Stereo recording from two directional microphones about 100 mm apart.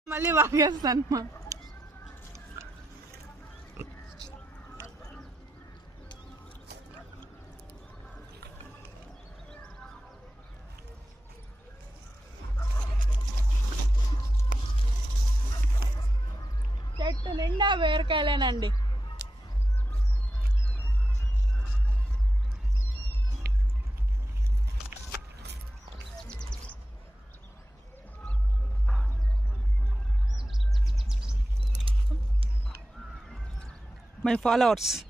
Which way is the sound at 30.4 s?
Centre (ahead or behind).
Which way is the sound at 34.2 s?
5° left (ahead or behind).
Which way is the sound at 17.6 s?
50° right (ahead or behind).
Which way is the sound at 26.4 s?
10° left (ahead or behind).